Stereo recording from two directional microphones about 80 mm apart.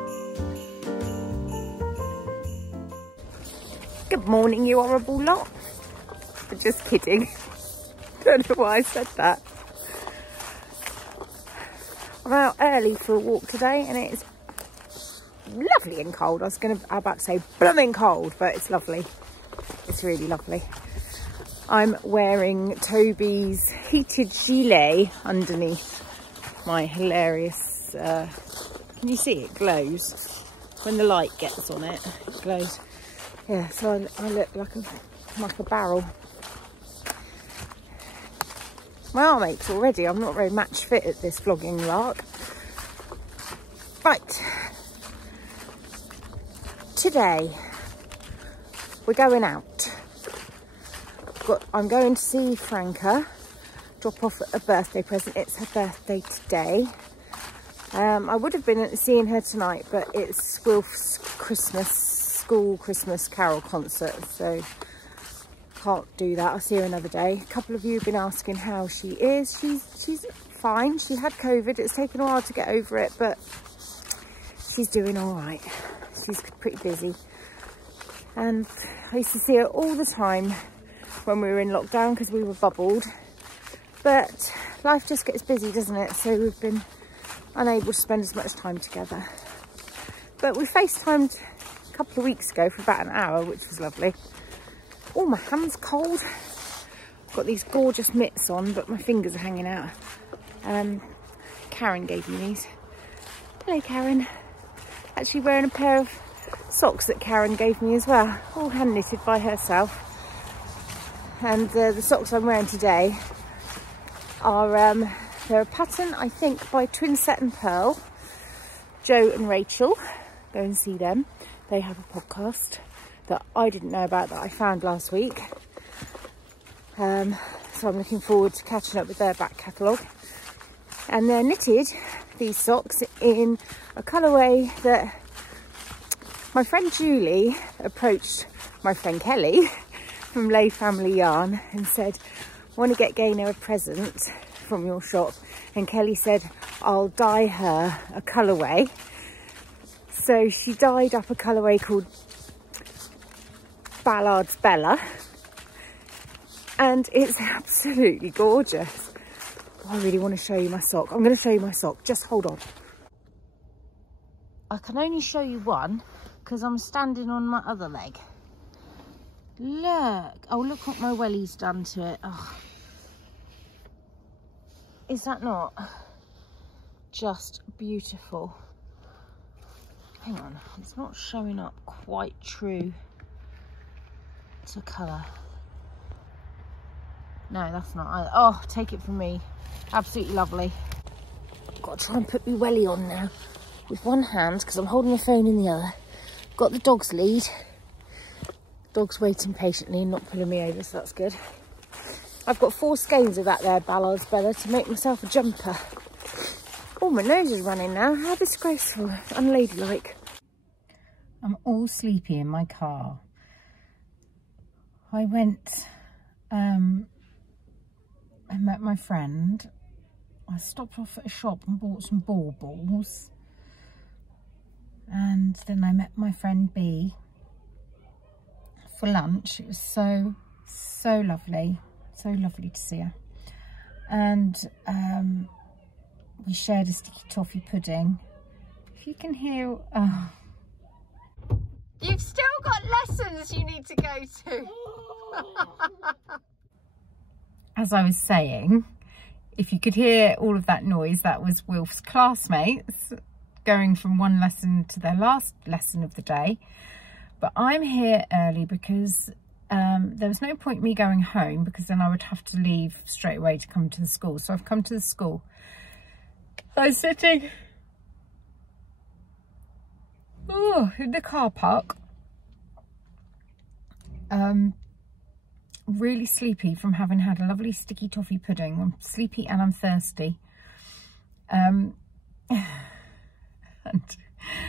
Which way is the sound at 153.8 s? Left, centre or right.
Centre.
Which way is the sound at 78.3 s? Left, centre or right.
Left.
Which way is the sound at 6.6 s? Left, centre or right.
Left.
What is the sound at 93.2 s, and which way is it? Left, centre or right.
Speech, centre.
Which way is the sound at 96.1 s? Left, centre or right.
Left.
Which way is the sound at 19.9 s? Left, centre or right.
Left.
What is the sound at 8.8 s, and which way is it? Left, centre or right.
Speech, centre.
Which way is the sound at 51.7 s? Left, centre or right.
Left.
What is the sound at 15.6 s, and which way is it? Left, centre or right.
Speech, left.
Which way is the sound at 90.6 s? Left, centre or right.
Left.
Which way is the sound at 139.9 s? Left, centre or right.
Left.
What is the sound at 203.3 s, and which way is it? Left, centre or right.
Speech, left.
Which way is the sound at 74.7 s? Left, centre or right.
Left.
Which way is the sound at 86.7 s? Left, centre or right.
Centre.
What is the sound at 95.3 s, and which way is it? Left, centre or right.
Speech, left.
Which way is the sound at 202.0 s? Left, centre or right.
Left.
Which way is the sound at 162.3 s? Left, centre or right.
Centre.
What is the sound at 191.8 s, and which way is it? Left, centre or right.
Speech, left.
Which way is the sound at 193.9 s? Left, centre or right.
Left.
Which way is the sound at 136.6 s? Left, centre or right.
Left.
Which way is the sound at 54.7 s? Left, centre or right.
Left.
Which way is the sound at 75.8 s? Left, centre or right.
Left.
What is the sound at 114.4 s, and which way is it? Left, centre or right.
Speech, left.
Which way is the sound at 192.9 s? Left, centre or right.
Left.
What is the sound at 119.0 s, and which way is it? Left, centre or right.
A woman's voice, left.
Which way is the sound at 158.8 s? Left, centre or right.
Left.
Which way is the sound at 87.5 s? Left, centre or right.
Left.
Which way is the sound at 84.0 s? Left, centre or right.
Left.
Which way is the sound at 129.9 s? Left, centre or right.
Centre.